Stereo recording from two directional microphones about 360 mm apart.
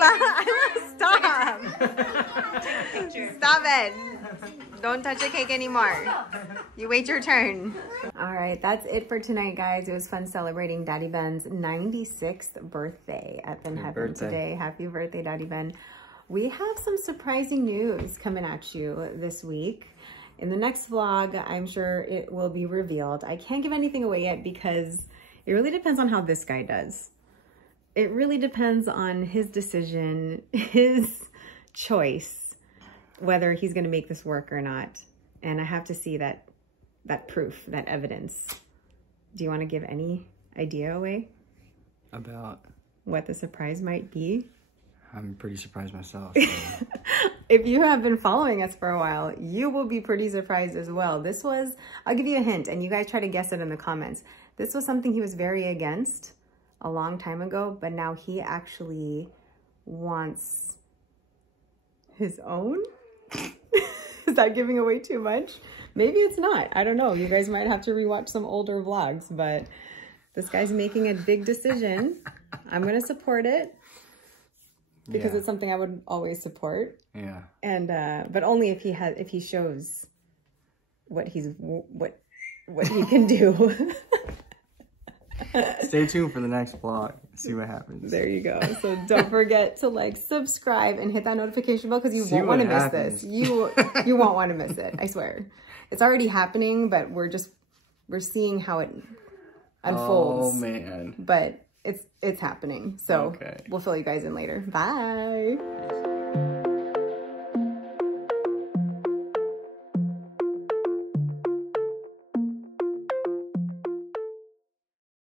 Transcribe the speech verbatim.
I will stop. Take a picture. Stop it. Don't touch the cake anymore. You wait your turn. All right, that's it for tonight, guys. It was fun celebrating Daddy Ben's ninety-sixth birthday at Ben Heaven today. Happy birthday, Daddy Ben. We have some surprising news coming at you this week. In the next vlog, I'm sure it will be revealed. I can't give anything away yet because it really depends on how this guy does. It really depends on his decision, his choice, whether he's going to make this work or not. And I have to see that that proof, that evidence. Do you want to give any idea away? About? What the surprise might be? I'm pretty surprised myself. So. If you have been following us for a while, you will be pretty surprised as well. This was, I'll give you a hint, and you guys try to guess it in the comments. This was something he was very against a long time ago, but now he actually wants his own? Is that giving away too much? Maybe it's not. I don't know. You guys might have to rewatch some older vlogs, but this guy's making a big decision. I'm going to support it. Because yeah. It's something I would always support. Yeah. And uh, but only if he has if he shows what he's what what he can do. Stay tuned for the next vlog. See what happens. There you go. So don't forget to like, subscribe, and hit that notification bell because you See won't want to miss this. You you won't want to miss it. I swear. It's already happening, but we're just we're seeing how it unfolds. Oh man. But It's it's happening. So okay. We'll fill you guys in later. Bye.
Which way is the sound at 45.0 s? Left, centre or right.
Centre.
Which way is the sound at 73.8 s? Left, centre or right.
Centre.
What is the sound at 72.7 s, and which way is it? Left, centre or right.
Speech, right.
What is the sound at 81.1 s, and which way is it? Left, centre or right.
Speech, right.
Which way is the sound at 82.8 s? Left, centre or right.
Centre.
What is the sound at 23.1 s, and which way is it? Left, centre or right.
Speech, centre.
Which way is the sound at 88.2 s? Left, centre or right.
Right.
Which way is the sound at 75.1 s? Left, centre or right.
Centre.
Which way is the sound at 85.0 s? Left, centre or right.
Centre.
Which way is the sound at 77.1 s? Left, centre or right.
Centre.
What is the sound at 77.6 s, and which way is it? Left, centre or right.
Speech, right.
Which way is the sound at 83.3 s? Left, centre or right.
Right.